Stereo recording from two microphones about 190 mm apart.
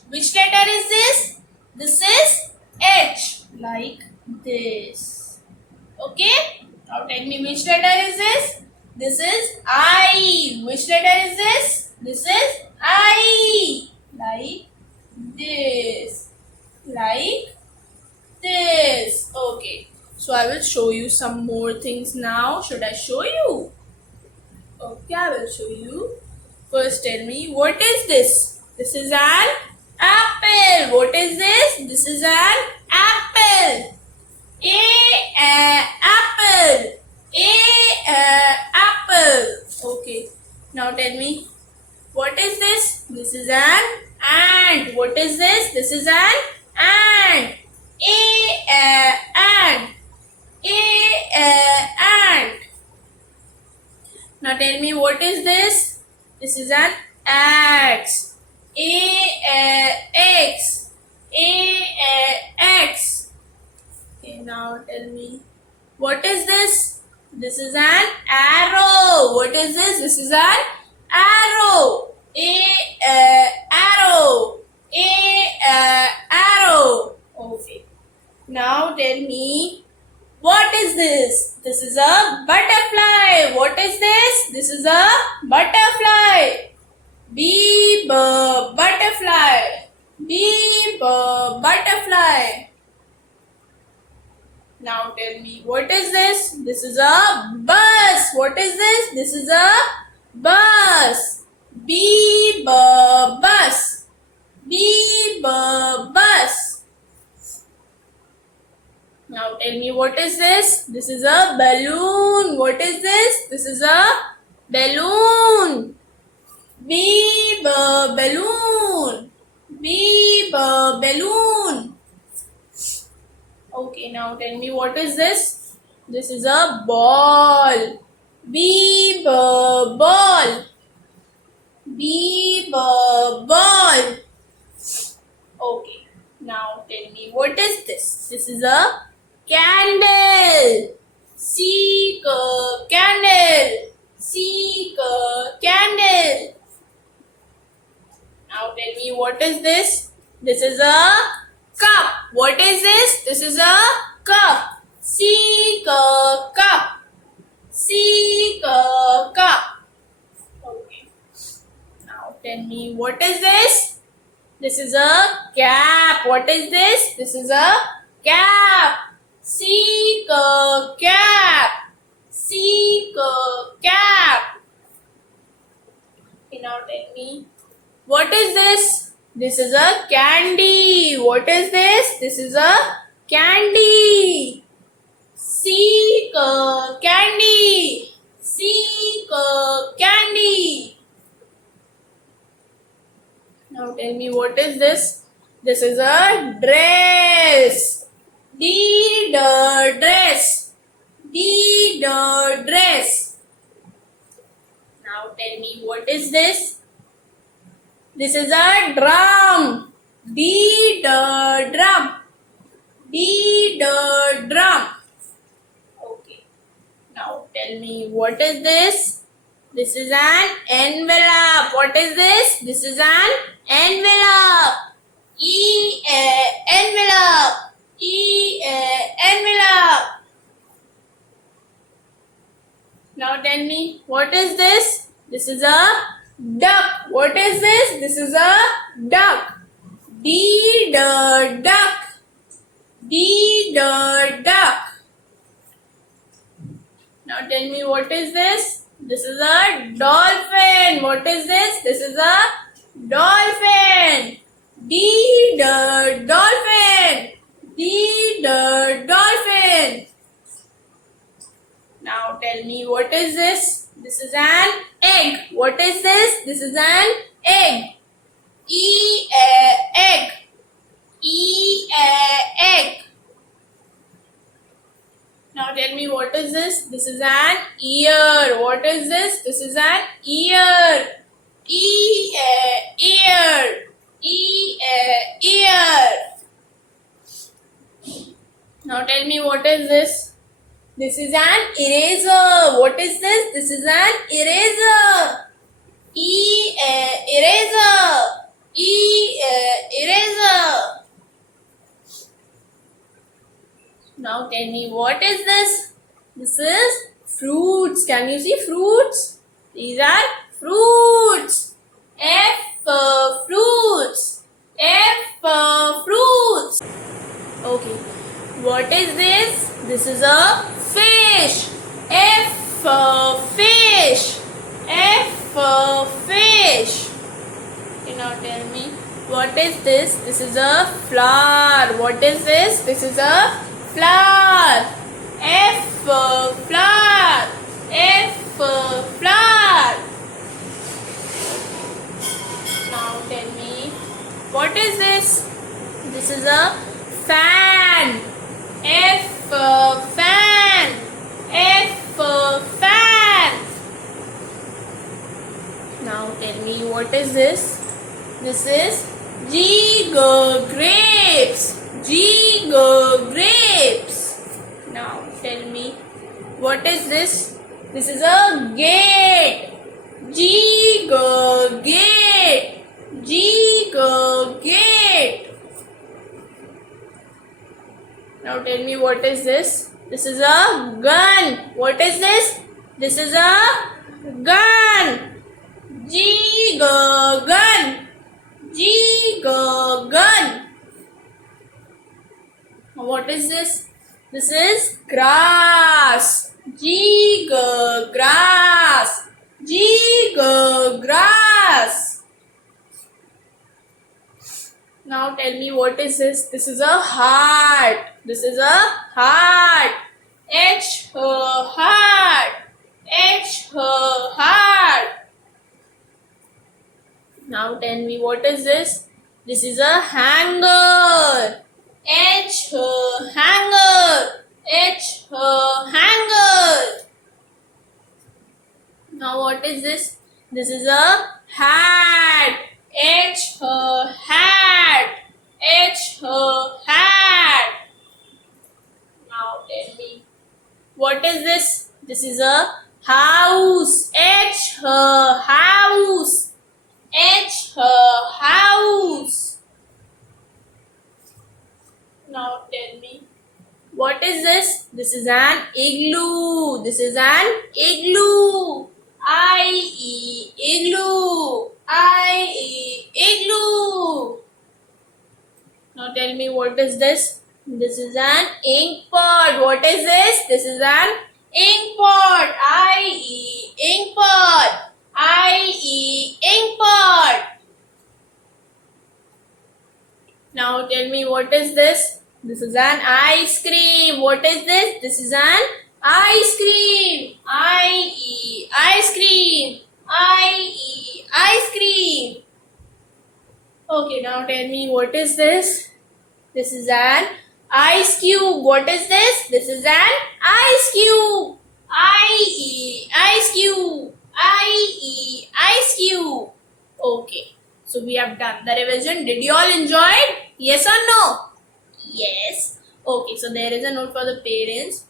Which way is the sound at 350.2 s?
5° left (ahead or behind).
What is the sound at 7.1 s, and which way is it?
A woman's voice, 5° left (ahead or behind).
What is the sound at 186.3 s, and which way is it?
Speech, 5° left (ahead or behind).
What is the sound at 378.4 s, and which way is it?
A woman's voice, 15° left (ahead or behind).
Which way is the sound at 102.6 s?
15° left (ahead or behind).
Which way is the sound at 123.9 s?
10° left (ahead or behind).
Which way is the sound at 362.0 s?
10° left (ahead or behind).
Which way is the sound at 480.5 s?
5° left (ahead or behind).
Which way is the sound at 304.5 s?
10° left (ahead or behind).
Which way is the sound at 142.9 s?
5° left (ahead or behind).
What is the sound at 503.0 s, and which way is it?
A child's voice, 5° left (ahead or behind).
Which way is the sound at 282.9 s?
5° left (ahead or behind).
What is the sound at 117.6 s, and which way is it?
Mantra, 15° left (ahead or behind).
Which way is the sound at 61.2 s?
10° left (ahead or behind).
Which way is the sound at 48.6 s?
10° left (ahead or behind).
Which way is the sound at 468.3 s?
15° left (ahead or behind).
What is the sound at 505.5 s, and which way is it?
A child's voice, 5° left (ahead or behind).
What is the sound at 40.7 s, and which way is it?
Speech, 10° left (ahead or behind).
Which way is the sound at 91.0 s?
15° left (ahead or behind).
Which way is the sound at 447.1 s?
Centre (ahead or behind).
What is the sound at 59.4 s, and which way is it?
Speech, 10° left (ahead or behind).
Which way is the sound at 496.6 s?
5° left (ahead or behind).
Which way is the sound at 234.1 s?
20° left (ahead or behind).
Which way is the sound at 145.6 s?
5° left (ahead or behind).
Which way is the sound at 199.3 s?
10° left (ahead or behind).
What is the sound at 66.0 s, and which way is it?
Speech, 10° left (ahead or behind).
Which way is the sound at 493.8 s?
5° left (ahead or behind).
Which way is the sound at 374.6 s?
10° left (ahead or behind).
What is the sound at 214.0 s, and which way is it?
Music, 10° left (ahead or behind).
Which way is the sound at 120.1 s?
15° left (ahead or behind).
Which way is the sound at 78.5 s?
10° left (ahead or behind).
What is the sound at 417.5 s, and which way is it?
A woman's voice, 10° left (ahead or behind).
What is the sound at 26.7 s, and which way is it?
Speech, 5° left (ahead or behind).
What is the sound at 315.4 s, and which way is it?
Speech, 5° left (ahead or behind).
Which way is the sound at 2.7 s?
5° left (ahead or behind).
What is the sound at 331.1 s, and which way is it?
A woman's voice, 10° left (ahead or behind).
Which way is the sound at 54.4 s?
10° left (ahead or behind).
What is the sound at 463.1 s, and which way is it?
Speech, 5° left (ahead or behind).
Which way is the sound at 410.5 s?
Centre (ahead or behind).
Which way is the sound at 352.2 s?
5° left (ahead or behind).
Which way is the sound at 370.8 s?
10° left (ahead or behind).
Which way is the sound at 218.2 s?
20° left (ahead or behind).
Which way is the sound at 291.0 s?
15° left (ahead or behind).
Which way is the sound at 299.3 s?
5° left (ahead or behind).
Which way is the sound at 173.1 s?
5° left (ahead or behind).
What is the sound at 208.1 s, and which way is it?
Speech, 15° left (ahead or behind).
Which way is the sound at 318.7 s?
10° left (ahead or behind).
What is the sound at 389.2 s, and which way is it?
A woman's voice, 10° left (ahead or behind).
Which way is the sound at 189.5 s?
5° left (ahead or behind).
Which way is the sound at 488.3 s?
5° left (ahead or behind).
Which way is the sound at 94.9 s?
10° left (ahead or behind).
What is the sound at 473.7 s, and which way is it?
A child's voice, 5° left (ahead or behind).